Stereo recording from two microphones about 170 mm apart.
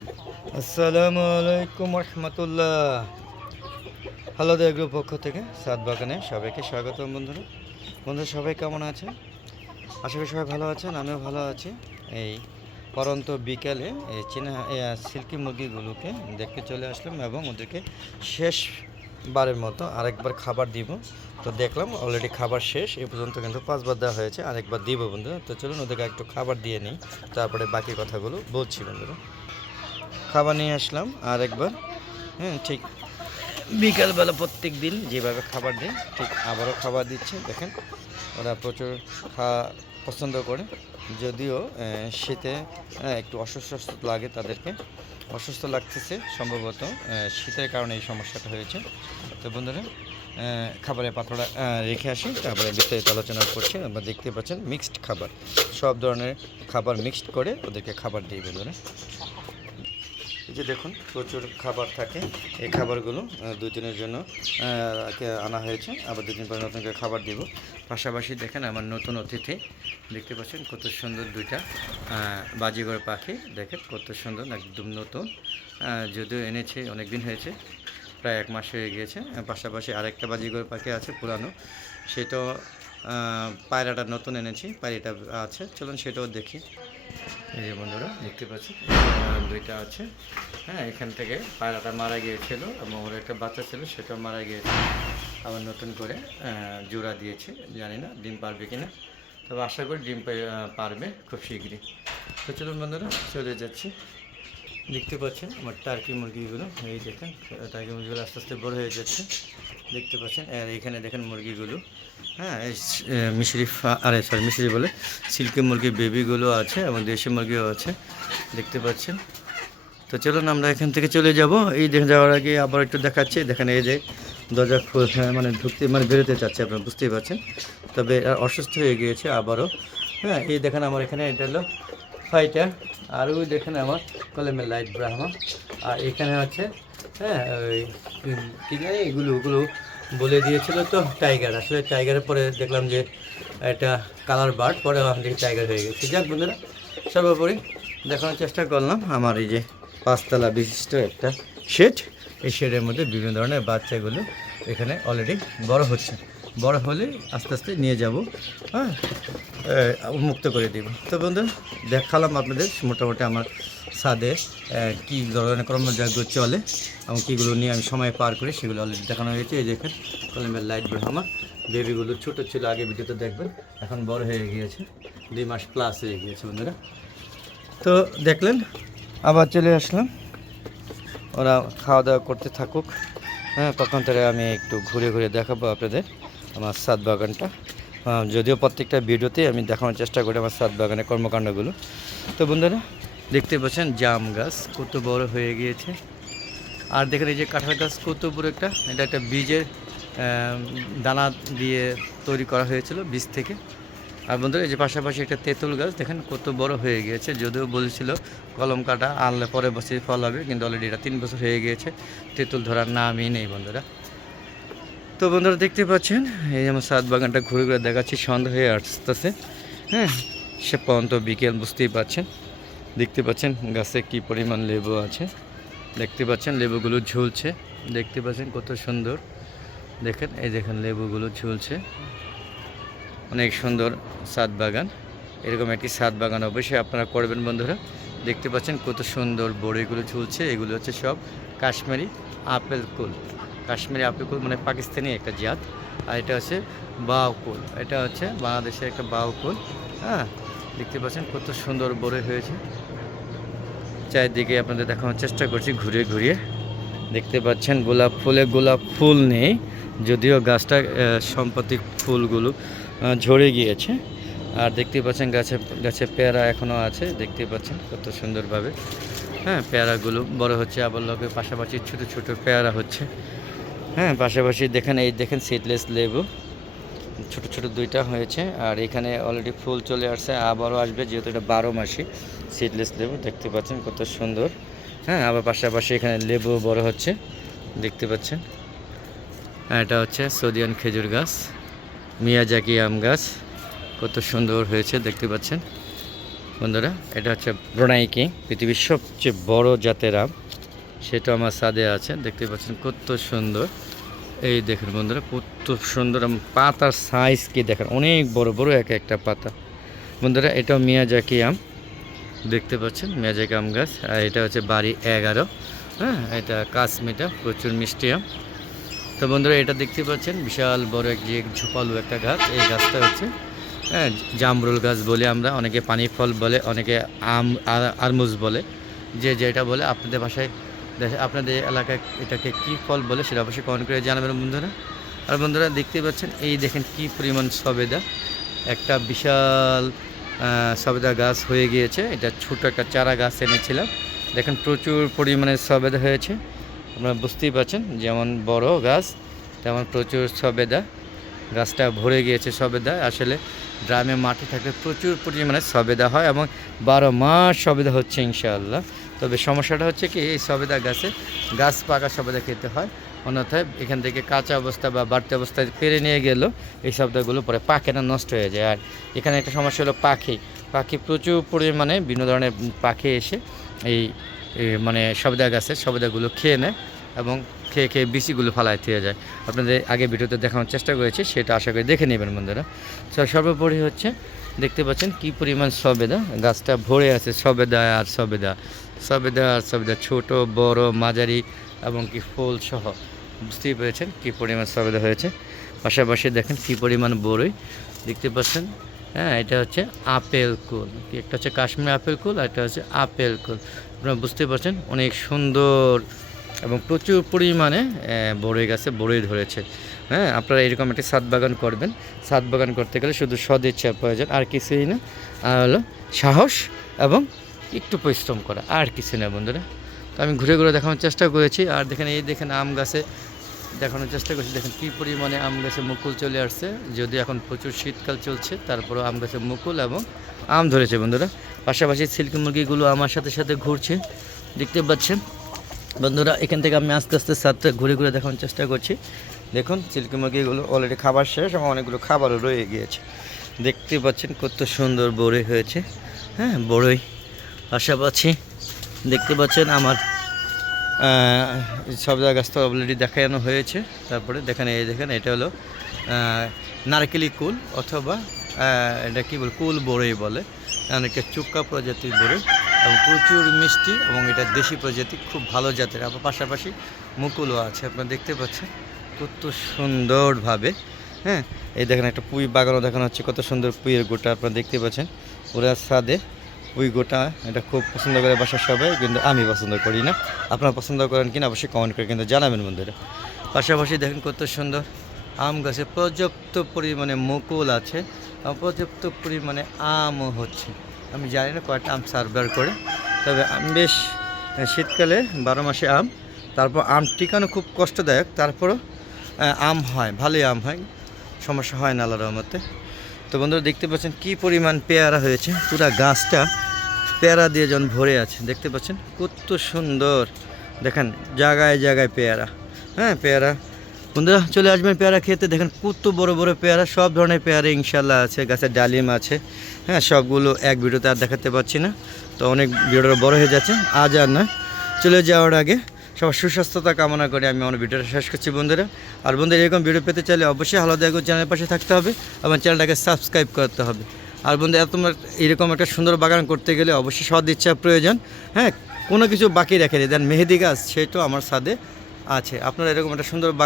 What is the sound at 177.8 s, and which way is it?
Speech, centre (ahead or behind).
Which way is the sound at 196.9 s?
10° left (ahead or behind).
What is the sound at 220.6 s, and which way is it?
Speech, centre (ahead or behind).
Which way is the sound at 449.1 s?
15° left (ahead or behind).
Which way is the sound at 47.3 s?
Centre (ahead or behind).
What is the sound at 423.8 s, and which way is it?
Speech, 10° left (ahead or behind).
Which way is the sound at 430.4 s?
10° right (ahead or behind).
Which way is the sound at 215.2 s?
5° right (ahead or behind).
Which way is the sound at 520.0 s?
Centre (ahead or behind).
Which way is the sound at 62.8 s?
Centre (ahead or behind).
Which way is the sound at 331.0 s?
10° left (ahead or behind).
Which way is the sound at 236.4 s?
Centre (ahead or behind).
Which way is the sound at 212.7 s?
5° right (ahead or behind).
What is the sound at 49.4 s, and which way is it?
Speech, centre (ahead or behind).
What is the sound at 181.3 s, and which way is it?
Speech, centre (ahead or behind).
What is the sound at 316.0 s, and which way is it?
Speech, centre (ahead or behind).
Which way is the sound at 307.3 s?
5° right (ahead or behind).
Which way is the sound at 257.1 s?
5° left (ahead or behind).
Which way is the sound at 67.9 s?
15° right (ahead or behind).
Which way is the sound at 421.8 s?
Centre (ahead or behind).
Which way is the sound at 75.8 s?
10° right (ahead or behind).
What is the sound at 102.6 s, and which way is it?
Speech, centre (ahead or behind).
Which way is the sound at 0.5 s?
Centre (ahead or behind).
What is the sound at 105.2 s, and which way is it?
Speech, 15° left (ahead or behind).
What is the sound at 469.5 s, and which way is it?
A man's voice, 5° right (ahead or behind).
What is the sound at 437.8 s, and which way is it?
Speech, 15° left (ahead or behind).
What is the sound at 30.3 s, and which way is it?
Speech, centre (ahead or behind).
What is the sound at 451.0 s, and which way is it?
Speech, centre (ahead or behind).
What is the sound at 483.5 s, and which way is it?
A man's voice, 15° right (ahead or behind).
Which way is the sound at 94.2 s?
5° right (ahead or behind).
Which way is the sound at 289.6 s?
10° right (ahead or behind).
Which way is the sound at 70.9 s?
10° right (ahead or behind).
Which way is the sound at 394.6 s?
15° right (ahead or behind).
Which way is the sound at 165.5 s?
Centre (ahead or behind).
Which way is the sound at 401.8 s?
5° left (ahead or behind).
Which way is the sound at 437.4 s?
5° right (ahead or behind).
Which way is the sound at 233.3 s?
Centre (ahead or behind).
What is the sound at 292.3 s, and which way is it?
Speech, 15° right (ahead or behind).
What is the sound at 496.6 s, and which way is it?
Speech, 10° left (ahead or behind).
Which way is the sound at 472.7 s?
5° left (ahead or behind).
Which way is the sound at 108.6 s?
15° left (ahead or behind).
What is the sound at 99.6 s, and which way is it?
Speech, 10° right (ahead or behind).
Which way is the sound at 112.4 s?
5° left (ahead or behind).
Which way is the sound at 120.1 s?
5° left (ahead or behind).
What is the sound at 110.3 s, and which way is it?
Speech, 10° left (ahead or behind).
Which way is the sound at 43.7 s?
Centre (ahead or behind).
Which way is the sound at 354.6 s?
Centre (ahead or behind).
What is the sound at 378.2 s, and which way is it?
Speech, 5° right (ahead or behind).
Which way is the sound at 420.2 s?
25° right (ahead or behind).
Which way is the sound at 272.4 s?
10° right (ahead or behind).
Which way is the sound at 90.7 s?
10° right (ahead or behind).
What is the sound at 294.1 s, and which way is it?
Speech, 20° right (ahead or behind).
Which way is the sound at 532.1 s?
5° left (ahead or behind).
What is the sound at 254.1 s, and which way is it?
Speech, 5° right (ahead or behind).